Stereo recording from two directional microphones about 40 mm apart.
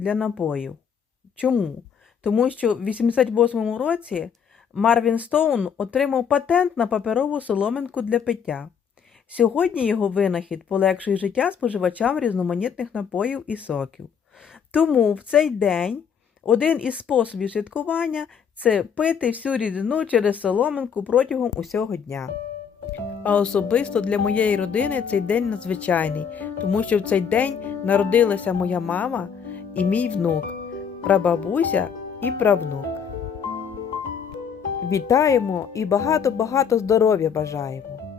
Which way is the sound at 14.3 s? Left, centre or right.
Centre.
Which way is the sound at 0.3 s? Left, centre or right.
Centre.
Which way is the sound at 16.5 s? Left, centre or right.
Right.